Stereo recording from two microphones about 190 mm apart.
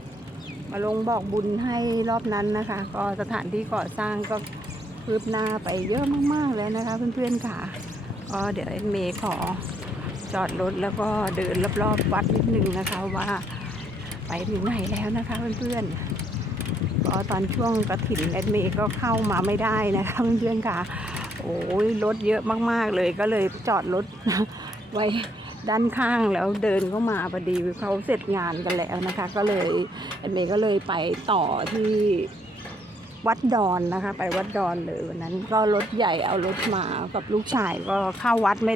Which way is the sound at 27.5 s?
10° right (ahead or behind).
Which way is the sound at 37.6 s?
5° right (ahead or behind).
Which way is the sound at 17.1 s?
15° right (ahead or behind).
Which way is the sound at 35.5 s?
20° right (ahead or behind).